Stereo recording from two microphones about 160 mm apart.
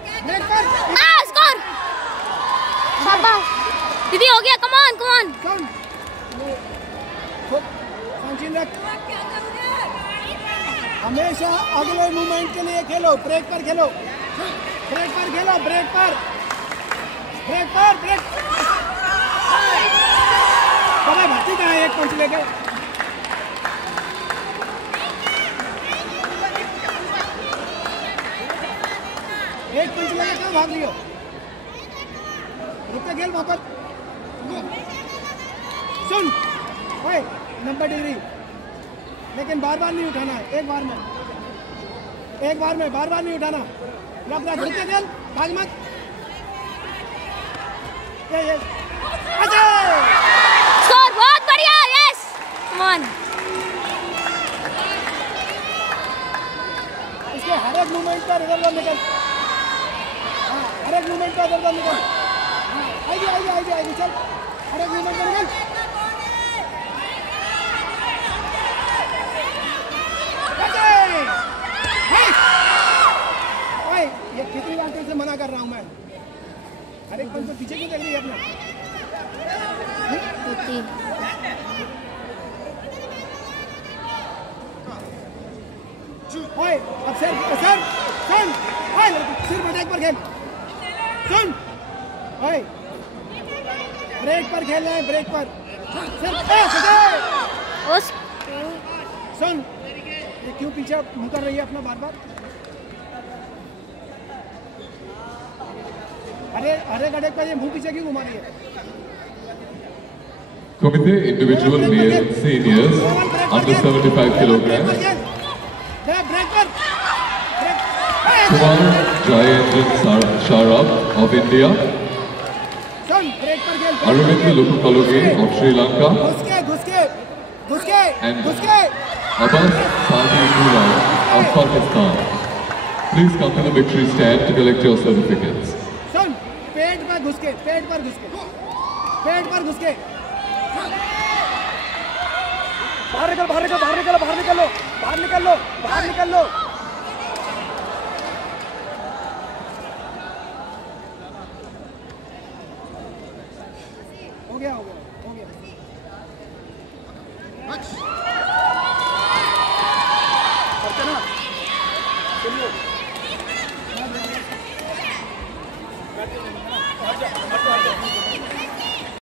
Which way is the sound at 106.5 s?
60° right (ahead or behind).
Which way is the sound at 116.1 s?
60° right (ahead or behind).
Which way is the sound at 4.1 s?
Centre (ahead or behind).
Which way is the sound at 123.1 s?
55° right (ahead or behind).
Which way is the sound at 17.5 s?
55° right (ahead or behind).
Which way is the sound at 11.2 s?
50° right (ahead or behind).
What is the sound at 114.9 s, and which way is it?
A man's voice, 55° right (ahead or behind).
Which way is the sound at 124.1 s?
Centre (ahead or behind).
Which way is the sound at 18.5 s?
15° left (ahead or behind).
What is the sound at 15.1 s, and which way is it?
Speech, 55° right (ahead or behind).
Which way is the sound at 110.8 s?
Centre (ahead or behind).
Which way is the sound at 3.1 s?
15° left (ahead or behind).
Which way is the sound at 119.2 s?
Centre (ahead or behind).